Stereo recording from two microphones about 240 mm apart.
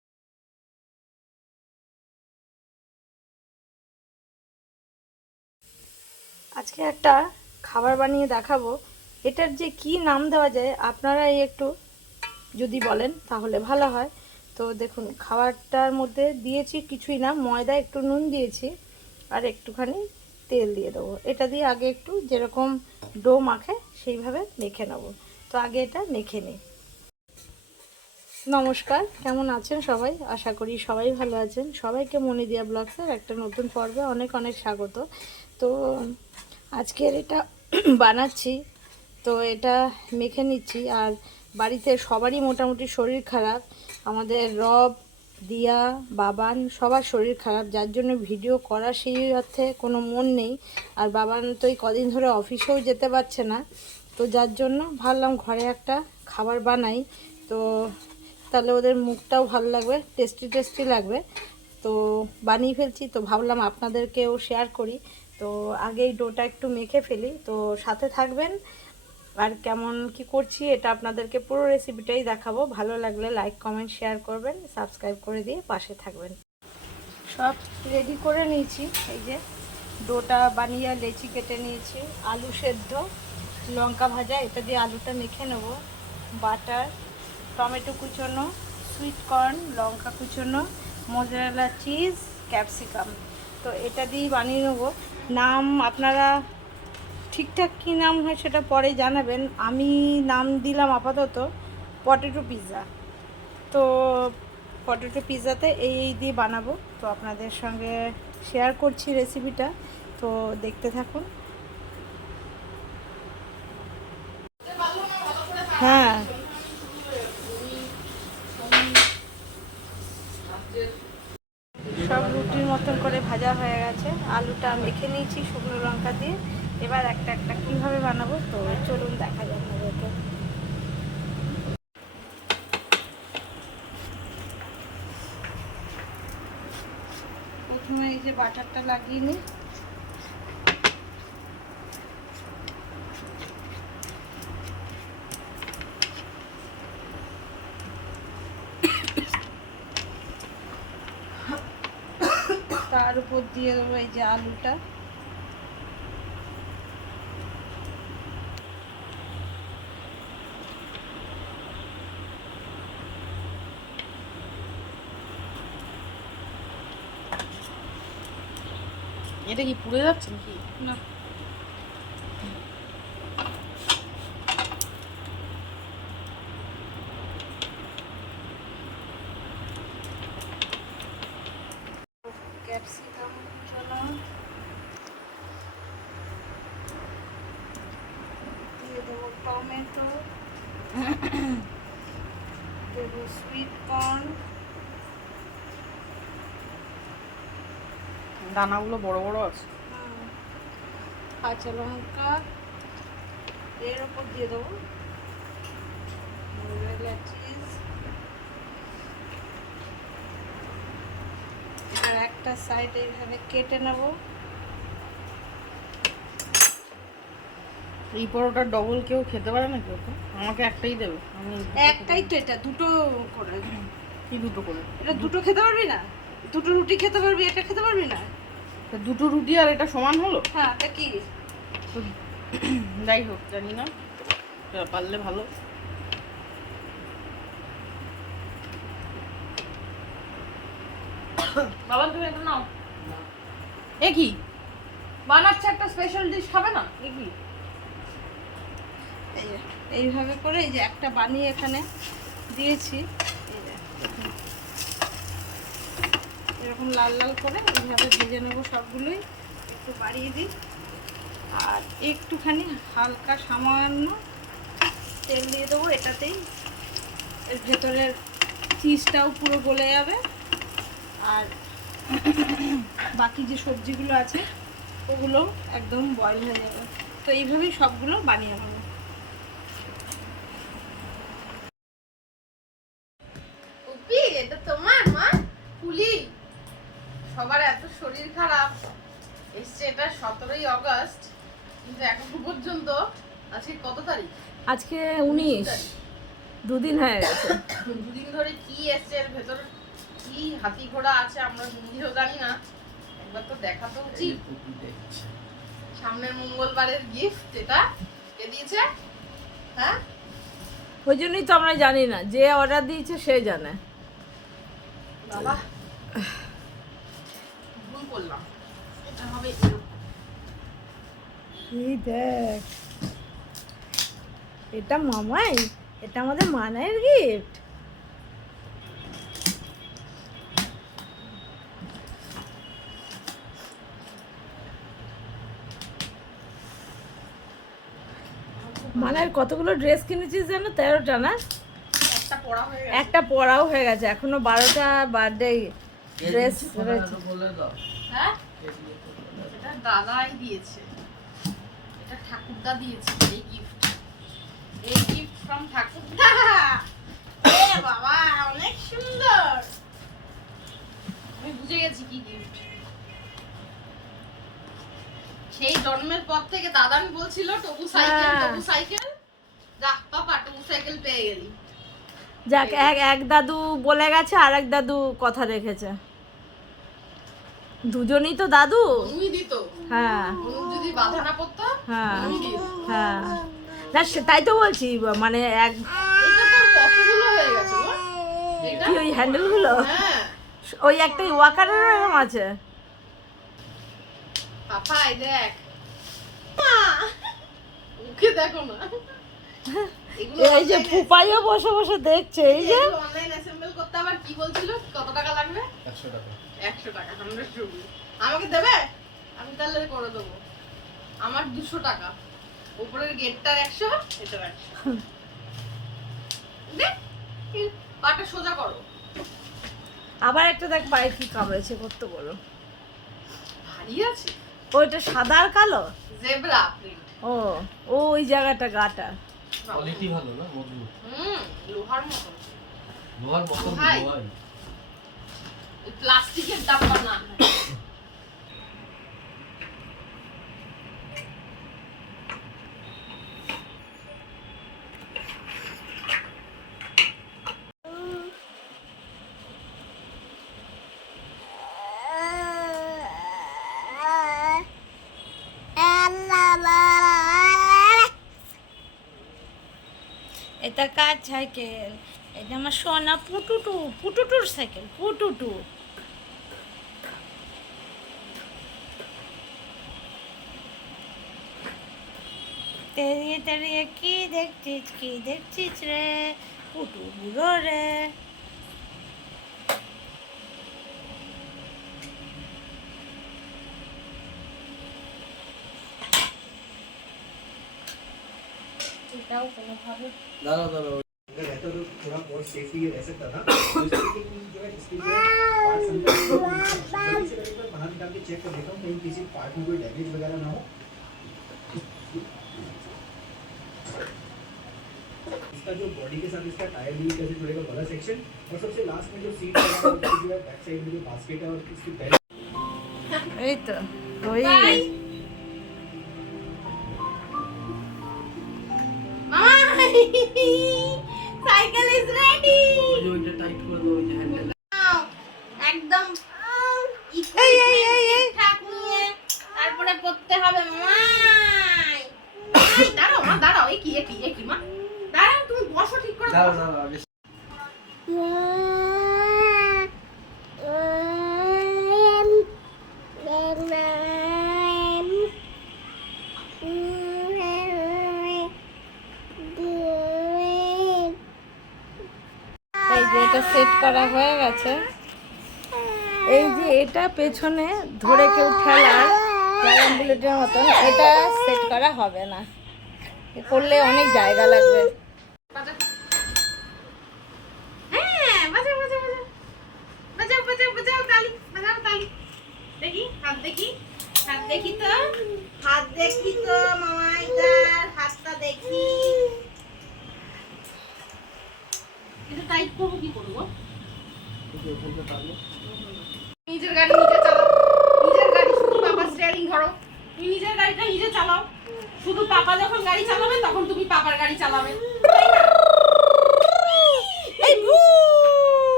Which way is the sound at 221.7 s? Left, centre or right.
Right.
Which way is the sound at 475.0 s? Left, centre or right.
Centre.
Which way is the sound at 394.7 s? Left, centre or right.
Centre.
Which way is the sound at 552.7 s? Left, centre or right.
Centre.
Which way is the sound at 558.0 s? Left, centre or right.
Right.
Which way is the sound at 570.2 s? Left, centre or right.
Centre.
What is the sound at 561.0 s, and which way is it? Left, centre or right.
A child's voice, centre.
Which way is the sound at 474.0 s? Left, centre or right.
Centre.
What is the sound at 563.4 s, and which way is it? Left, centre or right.
A child's voice, centre.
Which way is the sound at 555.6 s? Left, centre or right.
Right.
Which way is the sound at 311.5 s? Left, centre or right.
Centre.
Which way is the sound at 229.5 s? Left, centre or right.
Centre.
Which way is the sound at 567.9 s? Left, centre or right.
Centre.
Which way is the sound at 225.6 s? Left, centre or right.
Right.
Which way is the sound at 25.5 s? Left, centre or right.
Centre.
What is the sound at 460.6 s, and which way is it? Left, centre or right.
A woman's voice, centre.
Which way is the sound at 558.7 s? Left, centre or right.
Centre.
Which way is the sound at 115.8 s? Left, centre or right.
Centre.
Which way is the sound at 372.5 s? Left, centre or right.
Centre.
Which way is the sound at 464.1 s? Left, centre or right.
Centre.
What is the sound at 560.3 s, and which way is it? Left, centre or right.
A child's voice, centre.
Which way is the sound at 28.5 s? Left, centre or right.
Centre.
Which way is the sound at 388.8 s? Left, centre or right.
Centre.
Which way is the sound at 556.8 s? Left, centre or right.
Centre.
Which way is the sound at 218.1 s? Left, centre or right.
Centre.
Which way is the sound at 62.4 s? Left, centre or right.
Centre.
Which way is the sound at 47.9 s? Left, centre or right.
Centre.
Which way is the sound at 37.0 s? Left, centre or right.
Centre.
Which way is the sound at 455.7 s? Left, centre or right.
Centre.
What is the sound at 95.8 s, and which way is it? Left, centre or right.
A woman's voice, centre.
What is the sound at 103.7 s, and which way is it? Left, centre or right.
A woman's voice, centre.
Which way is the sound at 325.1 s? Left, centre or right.
Centre.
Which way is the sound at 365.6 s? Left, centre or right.
Centre.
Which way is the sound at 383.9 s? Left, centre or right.
Centre.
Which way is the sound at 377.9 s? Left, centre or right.
Centre.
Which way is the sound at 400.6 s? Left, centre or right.
Centre.